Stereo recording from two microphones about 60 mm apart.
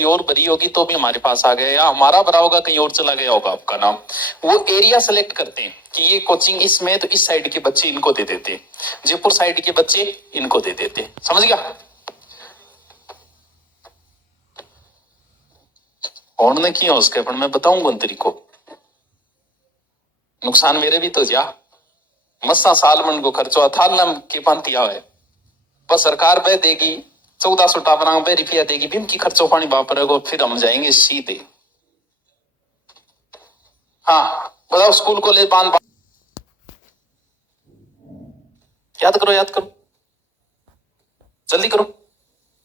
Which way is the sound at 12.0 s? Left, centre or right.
Left.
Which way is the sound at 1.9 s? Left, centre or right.
Left.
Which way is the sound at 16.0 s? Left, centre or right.
Left.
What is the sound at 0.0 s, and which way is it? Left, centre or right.
Speech, left.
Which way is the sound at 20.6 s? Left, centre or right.
Left.